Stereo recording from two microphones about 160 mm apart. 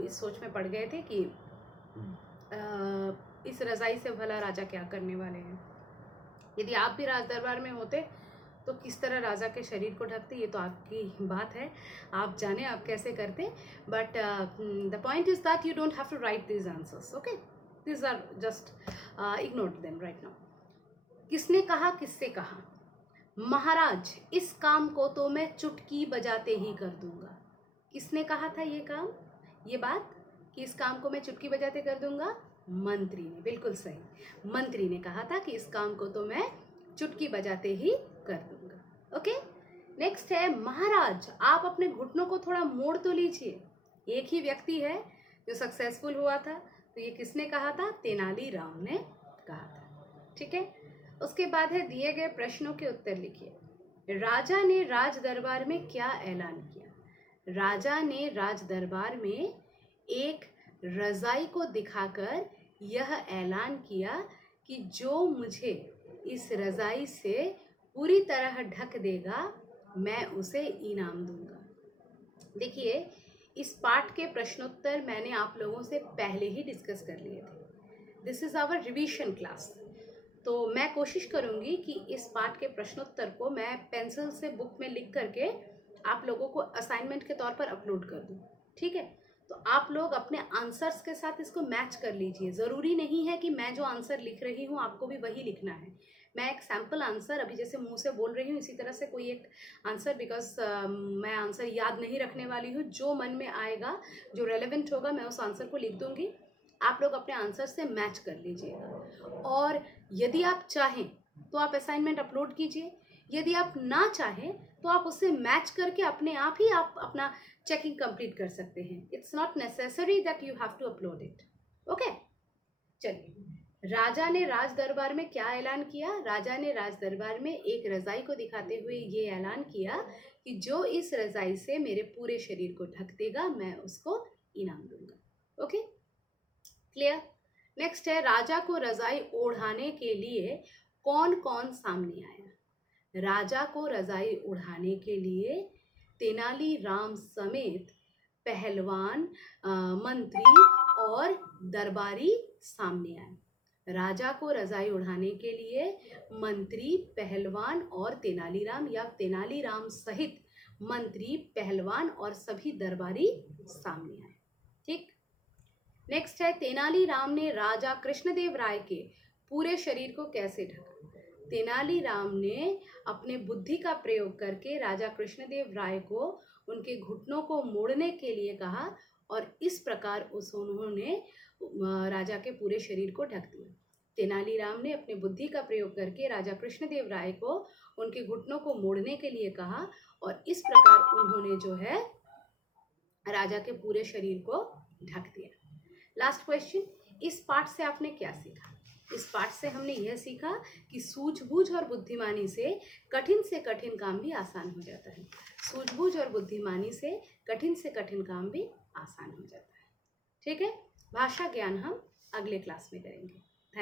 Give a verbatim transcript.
इस सोच में पड़ गए थे कि आ, इस रज़ाई से भला राजा क्या करने वाले हैं। यदि आप भी राज दरबार में होते तो किस तरह राजा के शरीर को ढकते, ये तो आपकी बात है, आप जाने आप कैसे करते। But the point is that you don't have to right these answers, okay, these are just ignore them right now. किसने कहा, किससे कहा? महाराज इस काम को तो मैं चुटकी बजाते ही कर दूंगा। किसने कहा था ये काम, ये बात कि इस काम को मैं चुटकी बजाते कर दूंगा? मंत्री ने, बिल्कुल सही, मंत्री ने कहा था कि इस काम को तो मैं चुटकी बजाते ही कर दूंगा। ओके, नेक्स्ट है महाराज आप अपने घुटनों को थोड़ा मोड़ तो लीजिए। एक ही व्यक्ति है जो सक्सेसफुल हुआ था, तो ये किसने कहा था? तेनालीराम ने कहा था। ठीक है, उसके बाद है दिए गए प्रश्नों के उत्तर लिखिए। राजा ने राज दरबार में क्या ऐलान किया? राजा ने राज दरबार में एक रज़ाई को दिखाकर यह ऐलान किया कि जो मुझे इस रज़ाई से पूरी तरह ढक देगा मैं उसे इनाम दूंगा। देखिए, इस पाठ के प्रश्नोत्तर मैंने आप लोगों से पहले ही डिस्कस कर लिए थे। This is our revision class. तो मैं कोशिश करूंगी कि इस पाठ के प्रश्नोत्तर को मैं पेंसिल से बुक में लिख करके आप लोगों को असाइनमेंट के तौर पर अपलोड कर दूं। ठीक है, तो आप लोग अपने आंसर्स के साथ इसको मैच कर लीजिए। ज़रूरी नहीं है कि मैं जो आंसर लिख रही हूँ आपको भी वही लिखना है। मैं एक सैम्पल आंसर अभी जैसे मुंह से बोल रही हूँ, इसी तरह से कोई एक आंसर, बिकॉज uh, मैं आंसर याद नहीं रखने वाली हूँ, जो मन में आएगा, जो रेलेवेंट होगा, मैं उस आंसर को लिख दूँगी। आप लोग अपने आंसर से मैच कर लीजिएगा। और यदि आप चाहें तो आप असाइनमेंट अपलोड कीजिए, यदि आप ना चाहें तो आप उससे मैच करके अपने आप ही आप अपना चेकिंग कंप्लीट कर सकते हैं। It's not necessary that you have to upload it. Okay, चलिए, राजा ने राज दरबार में क्या ऐलान किया? राजा ने राज दरबार में एक रज़ाई को दिखाते हुए ये ऐलान किया कि जो इस रज़ाई से मेरे पूरे शरीर को ढक देगा मैं उसको इनाम दूंगा। Okay, clear. नेक्स्ट है राजा को रज़ाई ओढ़ाने के लिए कौन कौन सामने आया? राजा को रज़ाई ओढ़ाने के लिए तेनालीराम समेत पहलवान, मंत्री और दरबारी सामने आए। राजा को रज़ाई ओढ़ाने के लिए मंत्री, पहलवान और तेनालीराम, या तेनालीराम सहित मंत्री, पहलवान और सभी दरबारी सामने आए। ठीक, नेक्स्ट है तेनालीराम ने राजा कृष्णदेव राय के पूरे शरीर को कैसे ढका? तेनालीराम ने अपने बुद्धि का प्रयोग करके राजा कृष्णदेव राय को उनके घुटनों को मोड़ने के लिए कहा और इस प्रकार उस उन्होंने राजा के पूरे शरीर को ढक दिया। तेनालीराम ने अपने बुद्धि का प्रयोग करके राजा कृष्णदेव राय को उनके घुटनों को मोड़ने के लिए कहा और इस प्रकार उन्होंने जो है राजा के पूरे शरीर को ढक दिया। लास्ट क्वेश्चन, इस पाठ से आपने क्या सीखा? इस पाठ से हमने यह सीखा कि सूझबूझ और बुद्धिमानी से कठिन से कठिन काम भी आसान हो जाता है। सूझबूझ और बुद्धिमानी से कठिन से कठिन काम भी आसान हो जाता है। ठीक है, भाषा ज्ञान हम अगले क्लास में करेंगे।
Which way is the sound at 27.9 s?
5° right (ahead or behind).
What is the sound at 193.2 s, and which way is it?
Speech, centre (ahead or behind).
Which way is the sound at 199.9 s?
Centre (ahead or behind).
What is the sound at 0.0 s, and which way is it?
A woman's voice, 5° right (ahead or behind).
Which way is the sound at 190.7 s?
70° left (ahead or behind).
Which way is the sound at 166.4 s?
Centre (ahead or behind).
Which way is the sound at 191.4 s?
5° right (ahead or behind).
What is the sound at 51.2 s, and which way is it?
A woman's voice, 10° right (ahead or behind).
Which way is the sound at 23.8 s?
5° right (ahead or behind).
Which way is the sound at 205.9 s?
5° right (ahead or behind).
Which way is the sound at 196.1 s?
5° right (ahead or behind).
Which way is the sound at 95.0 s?
5° right (ahead or behind).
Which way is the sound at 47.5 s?
5° right (ahead or behind).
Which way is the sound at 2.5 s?
5° right (ahead or behind).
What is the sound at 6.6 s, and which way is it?
A woman's voice, 10° right (ahead or behind).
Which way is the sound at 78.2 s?
Centre (ahead or behind).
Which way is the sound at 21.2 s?
10° right (ahead or behind).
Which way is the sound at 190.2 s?
Centre (ahead or behind).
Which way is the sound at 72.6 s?
5° right (ahead or behind).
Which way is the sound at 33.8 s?
Centre (ahead or behind).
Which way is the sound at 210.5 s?
Centre (ahead or behind).